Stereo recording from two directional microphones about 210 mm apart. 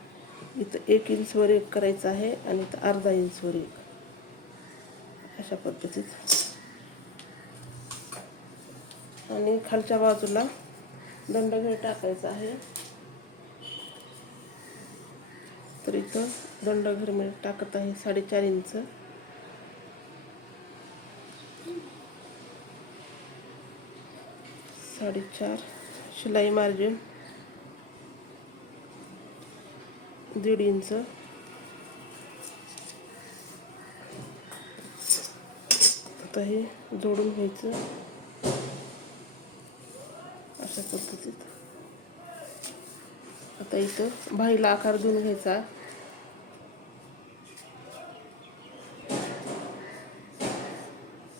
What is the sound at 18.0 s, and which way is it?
Speech, 40° left (ahead or behind).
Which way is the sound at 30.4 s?
40° left (ahead or behind).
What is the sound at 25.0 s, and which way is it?
Speech, 35° left (ahead or behind).